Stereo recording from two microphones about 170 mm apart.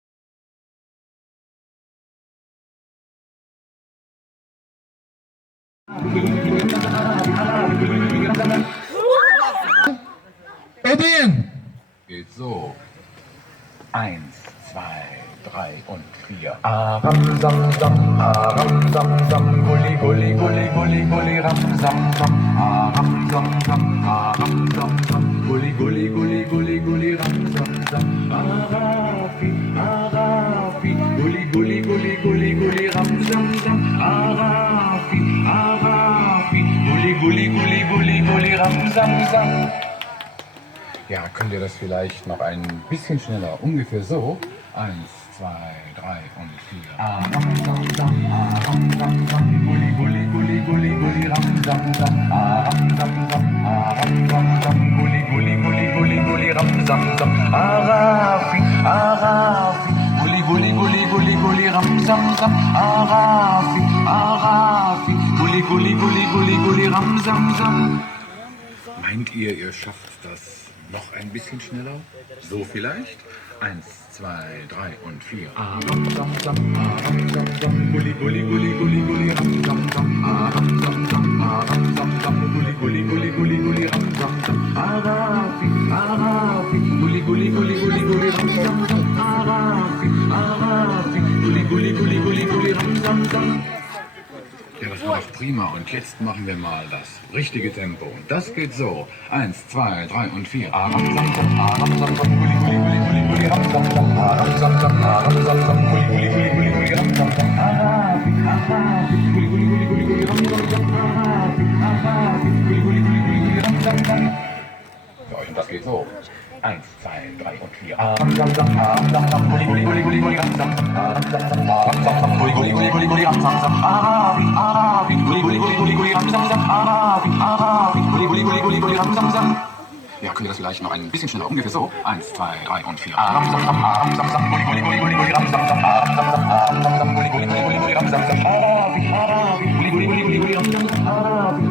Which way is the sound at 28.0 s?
35° left (ahead or behind).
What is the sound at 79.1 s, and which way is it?
Speech, 50° right (ahead or behind).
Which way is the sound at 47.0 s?
60° right (ahead or behind).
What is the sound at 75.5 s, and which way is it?
Speech, 45° right (ahead or behind).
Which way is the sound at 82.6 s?
20° right (ahead or behind).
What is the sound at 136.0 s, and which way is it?
Speech, 5° right (ahead or behind).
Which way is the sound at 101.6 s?
35° left (ahead or behind).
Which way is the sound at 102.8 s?
5° left (ahead or behind).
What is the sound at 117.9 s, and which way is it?
Speech, 45° right (ahead or behind).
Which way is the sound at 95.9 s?
50° left (ahead or behind).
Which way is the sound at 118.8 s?
35° right (ahead or behind).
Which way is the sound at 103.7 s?
20° right (ahead or behind).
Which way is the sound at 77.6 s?
50° right (ahead or behind).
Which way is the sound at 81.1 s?
25° right (ahead or behind).